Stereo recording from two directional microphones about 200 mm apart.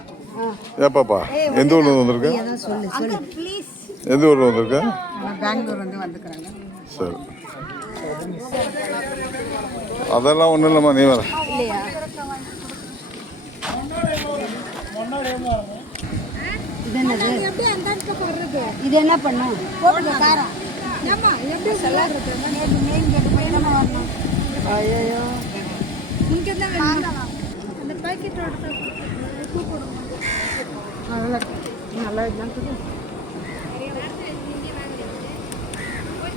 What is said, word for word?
ஏப்பாப்பா எந்த ஊர்ல வந்திருக்க? எந்த ஊர்ல வந்திருக்க? பெங்களூர் வந்து வந்துக்கிறாங்க. சரி, அதெல்லாம் ஒன்றும் இல்லைம்மா, நீ வர. இது என்ன பண்ணும்? ஐயோ நல்லா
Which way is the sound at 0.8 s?
5° right (ahead or behind).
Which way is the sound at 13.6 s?
5° right (ahead or behind).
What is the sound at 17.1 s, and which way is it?
Speech, 40° right (ahead or behind).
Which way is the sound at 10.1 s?
10° left (ahead or behind).